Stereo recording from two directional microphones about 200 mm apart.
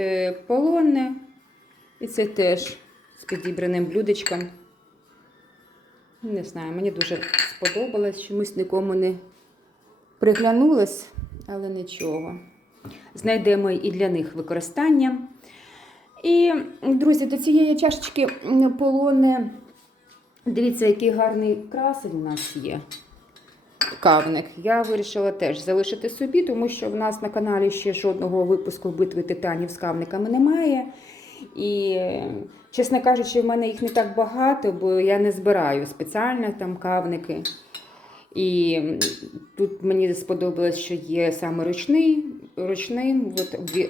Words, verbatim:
полонне. І це теж з підібраним блюдечком. Не знаю, мені дуже сподобалось, чомусь нікому не приглянулось, але нічого. Знайдемо і для них використання. І, друзі, до цієї чашечки полонне, дивіться, який гарний красень у нас є. Кавник. Я вирішила теж залишити собі, тому що в нас на каналі ще жодного випуску битви титанів з кавниками немає. І, чесно кажучи, в мене їх не так багато, бо я не збираю спеціально там кавники. І тут мені сподобалось, що є саме ручний, ручним, от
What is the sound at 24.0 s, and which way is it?
Speech, 20° right (ahead or behind).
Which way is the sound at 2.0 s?
15° left (ahead or behind).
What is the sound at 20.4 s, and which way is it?
Speech, 5° left (ahead or behind).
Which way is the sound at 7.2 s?
15° left (ahead or behind).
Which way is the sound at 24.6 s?
10° right (ahead or behind).